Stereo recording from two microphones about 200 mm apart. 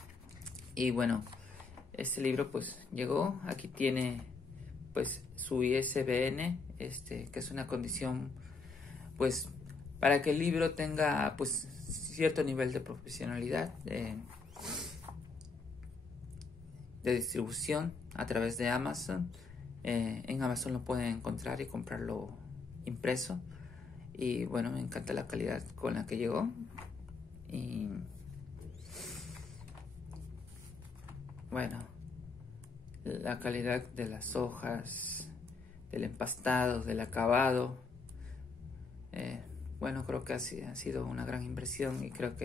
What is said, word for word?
Y bueno, este libro pues llegó. Aquí tiene pues su I S B N, este, que es una condición pues para que el libro tenga pues cierto nivel de profesionalidad, eh, de distribución a través de Amazon. Eh, en Amazon lo pueden encontrar y comprarlo impreso. Y bueno, me encanta la calidad con la que llegó. Y bueno, la calidad de las hojas, del empastado, del acabado. Eh, bueno, creo que ha, ha sido una gran inversión y creo que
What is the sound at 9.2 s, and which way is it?
Speech, centre (ahead or behind).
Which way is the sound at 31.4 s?
5° left (ahead or behind).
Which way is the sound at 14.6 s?
Centre (ahead or behind).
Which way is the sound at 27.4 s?
35° right (ahead or behind).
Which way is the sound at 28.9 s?
Centre (ahead or behind).